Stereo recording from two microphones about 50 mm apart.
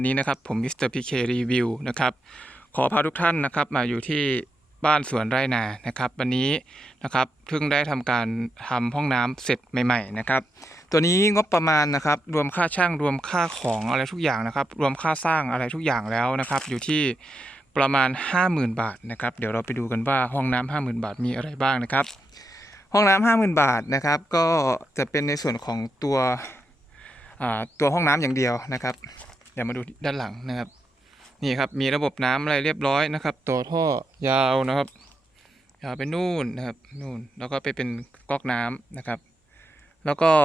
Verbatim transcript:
นี้นะครับผมมิสเตอร์ พี เค รีวิวนะครับขอพาทุกท่านนะครับมาอยู่ที่บ้านสวนไร่นานะครับวันนี้นะครับเพิ่งได้ทำการทำห้องน้ำเสร็จใหม่ๆนะครับตัวนี้งบประมาณนะครับรวมค่าช่างรวมค่าของอะไรทุกอย่างนะครับรวมค่าสร้างอะไรทุกอย่างแล้วนะครับอยู่ที่ประมาณ ห้าหมื่น บาทนะครับเดี๋ยวเราไปดูกันว่าห้องน้ำ ห้าหมื่น บาทมีอะไรบ้างนะครับห้องน้ำ ห้าหมื่น บาทนะครับก็จะเป็นในส่วนของตัวตัวห้องน้ำอย่างเดียวนะครับเดี๋ยวมาดูด้านหลังนะครับนี่ครับมีระบบน้ำอะไรเรียบร้อยนะครับตัวท่อยาวนะครับยาวไปนู่นนะครับนู่นแล้วก็ไปเป็นก๊อกน้ำนะครับแล้วก็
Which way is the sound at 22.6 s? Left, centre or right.
Left.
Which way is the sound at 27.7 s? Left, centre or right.
Left.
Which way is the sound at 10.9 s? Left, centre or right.
Left.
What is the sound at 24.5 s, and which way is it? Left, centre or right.
Speech, left.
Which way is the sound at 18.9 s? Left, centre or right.
Left.